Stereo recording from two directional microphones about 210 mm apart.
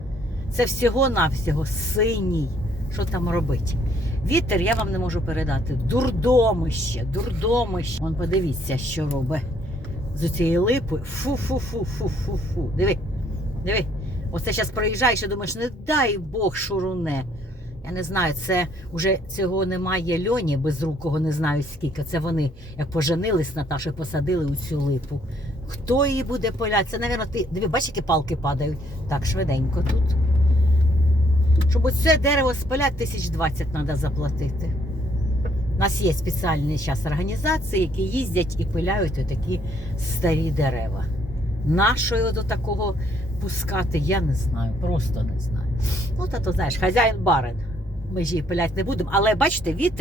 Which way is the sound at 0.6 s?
10° left (ahead or behind).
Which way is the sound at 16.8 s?
10° left (ahead or behind).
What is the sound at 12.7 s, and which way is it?
Speech, 10° left (ahead or behind).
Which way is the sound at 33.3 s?
10° left (ahead or behind).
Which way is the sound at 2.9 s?
15° left (ahead or behind).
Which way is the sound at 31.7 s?
15° left (ahead or behind).